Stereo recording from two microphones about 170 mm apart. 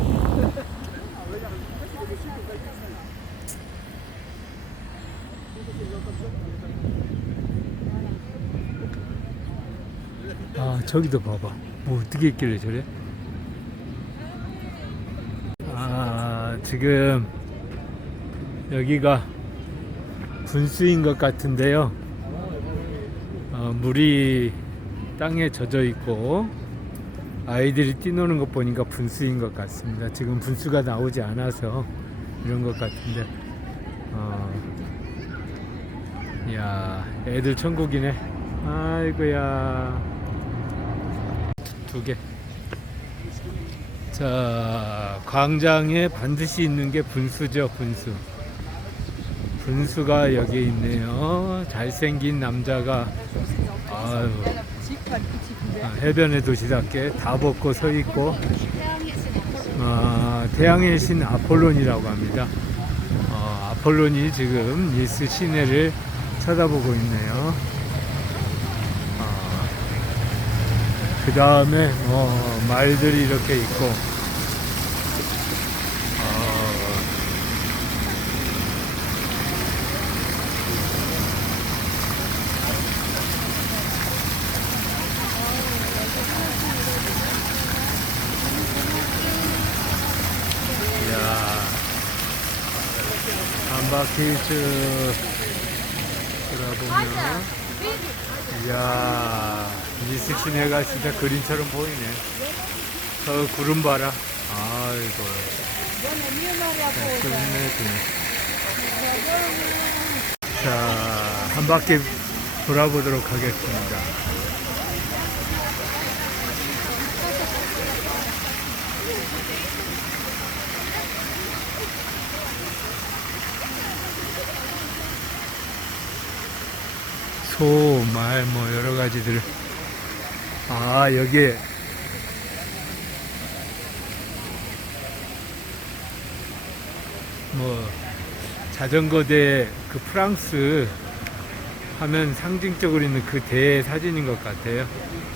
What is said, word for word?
아, 저기도 봐봐. 뭐 어떻게 있길래 저래? 아, 지금 여기가 분수인 것 같은데요. 어, 물이 땅에 젖어 있고 아이들이 뛰노는 것 보니까 분수인 것 같습니다. 지금 분수가 나오지 않아서 이런 것 같은데, 어, 이야, 애들 천국이네. 아이고야. 두 개. 자, 광장에 반드시 있는 게 분수죠, 분수. 분수가 여기 있네요. 잘생긴 남자가, 아유, 아, 해변의 도시답게 다 벗고 서 있고, 아, 태양의 신 아폴론이라고 합니다. 어, 아폴론이 지금 니스 시내를 쳐다보고 있네요. 어, 그 다음에 어, 말들이 이렇게 있고, 어, 한 바퀴 쭉 돌아보면, 이야, 니스 시내가 진짜 그림처럼 보이네. 저 구름 봐라. 아이고. 좋네, 좋네. 자, 한 바퀴 돌아보도록 하겠습니다. 소, 말, 뭐 여러 가지들. 아, 여기에 뭐 자전거 대 그 프랑스 하면 상징적으로 있는 그 대 사진인 것 같아요.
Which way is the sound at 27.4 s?
5° left (ahead or behind).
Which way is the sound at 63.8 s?
10° left (ahead or behind).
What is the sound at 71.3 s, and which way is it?
Speech, 20° left (ahead or behind).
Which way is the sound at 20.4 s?
20° left (ahead or behind).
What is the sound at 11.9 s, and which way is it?
Speech, 15° left (ahead or behind).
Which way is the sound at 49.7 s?
15° left (ahead or behind).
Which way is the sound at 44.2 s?
Centre (ahead or behind).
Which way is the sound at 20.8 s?
25° left (ahead or behind).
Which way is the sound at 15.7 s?
10° left (ahead or behind).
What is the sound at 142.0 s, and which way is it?
Speech, 10° left (ahead or behind).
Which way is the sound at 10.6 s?
25° left (ahead or behind).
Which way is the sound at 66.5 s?
15° left (ahead or behind).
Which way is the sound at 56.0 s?
10° left (ahead or behind).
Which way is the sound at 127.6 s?
20° left (ahead or behind).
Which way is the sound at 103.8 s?
5° left (ahead or behind).